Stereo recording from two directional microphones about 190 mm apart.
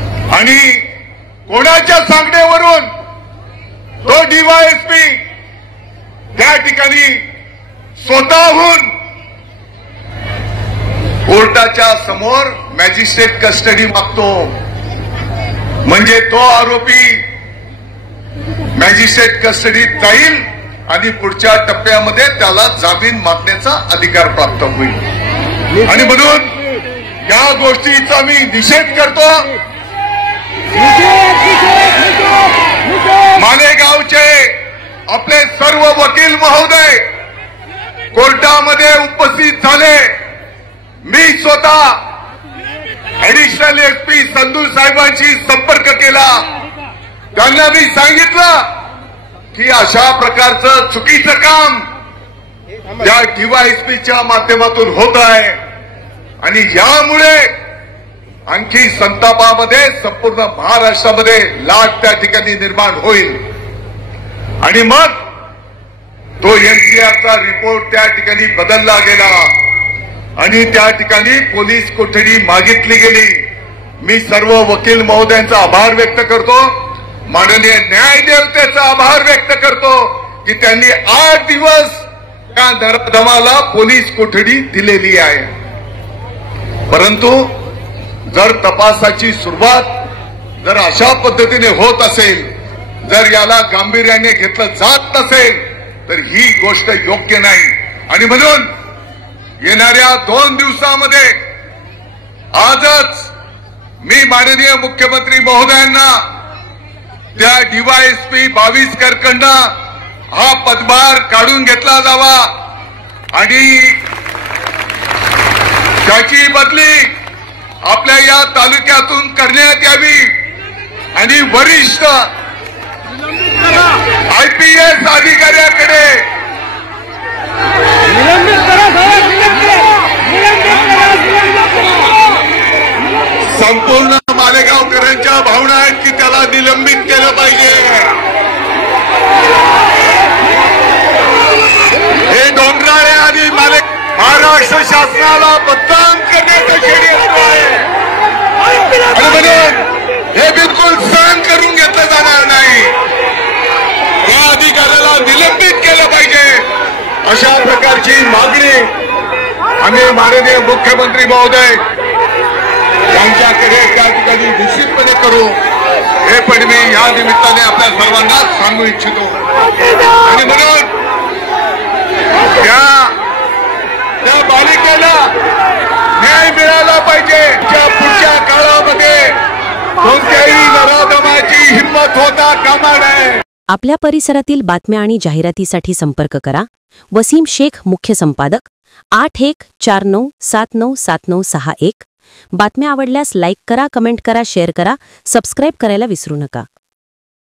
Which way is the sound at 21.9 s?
10° left (ahead or behind).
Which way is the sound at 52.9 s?
15° left (ahead or behind).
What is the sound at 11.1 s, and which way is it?
A man's voice, 15° left (ahead or behind).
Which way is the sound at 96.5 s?
15° left (ahead or behind).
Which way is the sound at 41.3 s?
20° left (ahead or behind).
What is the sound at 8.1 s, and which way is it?
A man's voice, 15° left (ahead or behind).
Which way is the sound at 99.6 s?
15° left (ahead or behind).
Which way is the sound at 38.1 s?
15° left (ahead or behind).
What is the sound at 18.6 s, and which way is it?
A man's voice, 10° left (ahead or behind).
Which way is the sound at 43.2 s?
10° left (ahead or behind).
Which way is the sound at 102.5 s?
20° left (ahead or behind).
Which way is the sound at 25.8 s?
15° left (ahead or behind).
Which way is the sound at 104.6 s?
20° left (ahead or behind).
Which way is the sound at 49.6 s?
20° left (ahead or behind).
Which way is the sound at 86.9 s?
15° left (ahead or behind).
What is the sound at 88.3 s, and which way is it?
A man's voice, 15° left (ahead or behind).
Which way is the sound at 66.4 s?
10° left (ahead or behind).